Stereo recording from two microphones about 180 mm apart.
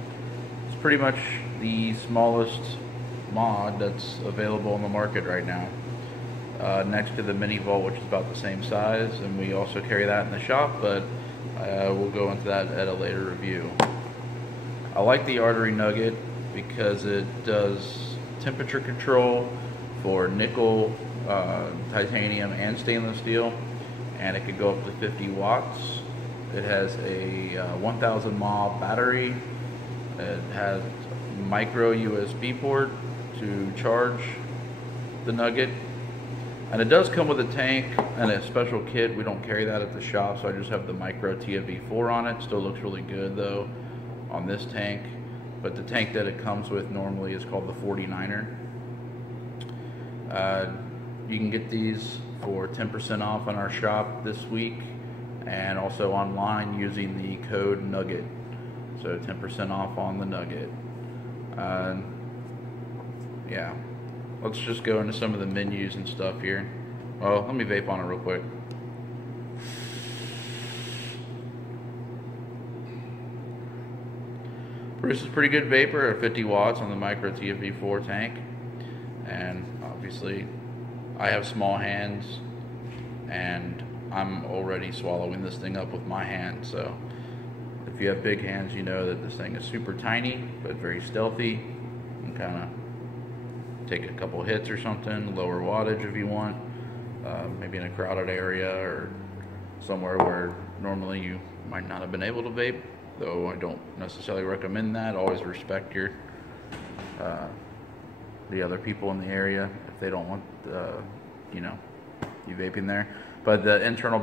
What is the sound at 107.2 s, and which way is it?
Speech, 20° left (ahead or behind).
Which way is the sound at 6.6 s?
10° left (ahead or behind).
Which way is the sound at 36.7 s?
10° left (ahead or behind).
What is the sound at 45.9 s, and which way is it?
Speech, 10° left (ahead or behind).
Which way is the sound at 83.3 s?
Centre (ahead or behind).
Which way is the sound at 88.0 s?
10° left (ahead or behind).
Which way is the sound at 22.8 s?
15° left (ahead or behind).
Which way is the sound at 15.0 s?
10° left (ahead or behind).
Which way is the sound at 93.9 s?
10° left (ahead or behind).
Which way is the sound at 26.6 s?
15° left (ahead or behind).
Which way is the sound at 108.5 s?
15° left (ahead or behind).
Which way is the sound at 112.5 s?
15° left (ahead or behind).